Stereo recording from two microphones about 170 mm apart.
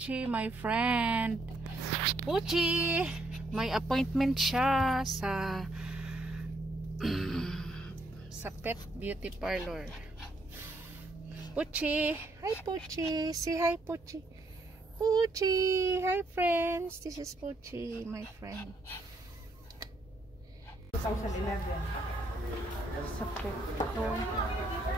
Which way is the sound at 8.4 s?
10° right (ahead or behind).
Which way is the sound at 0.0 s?
10° right (ahead or behind).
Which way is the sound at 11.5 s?
5° right (ahead or behind).